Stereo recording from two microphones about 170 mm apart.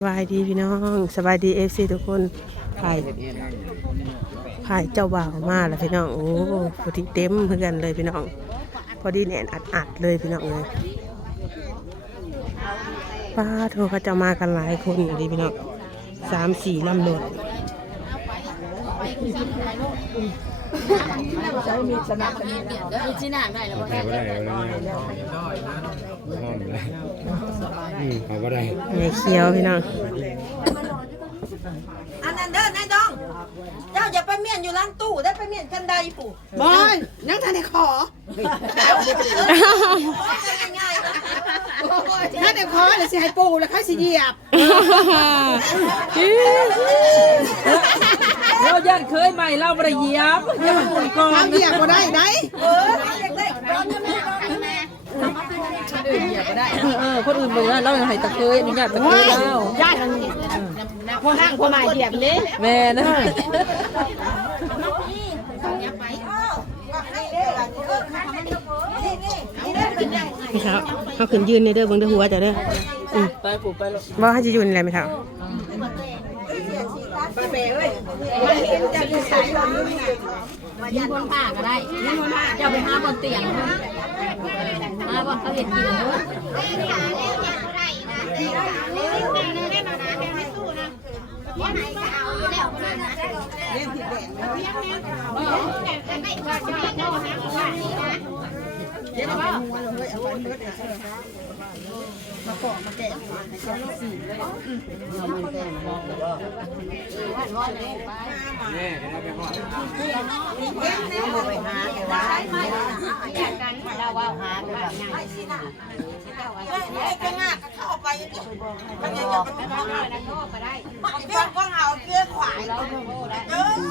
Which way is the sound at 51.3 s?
55° left (ahead or behind).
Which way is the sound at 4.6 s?
25° right (ahead or behind).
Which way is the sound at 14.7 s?
35° right (ahead or behind).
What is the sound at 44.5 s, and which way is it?
Speech, 40° right (ahead or behind).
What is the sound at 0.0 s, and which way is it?
Speech, centre (ahead or behind).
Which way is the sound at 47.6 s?
50° left (ahead or behind).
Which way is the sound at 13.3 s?
15° right (ahead or behind).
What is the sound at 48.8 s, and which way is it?
Speech, 10° left (ahead or behind).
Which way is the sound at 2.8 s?
40° right (ahead or behind).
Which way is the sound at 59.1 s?
20° left (ahead or behind).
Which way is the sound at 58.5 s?
5° right (ahead or behind).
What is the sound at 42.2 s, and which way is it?
A woman's voice, 50° left (ahead or behind).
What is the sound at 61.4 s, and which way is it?
A man's voice, 25° left (ahead or behind).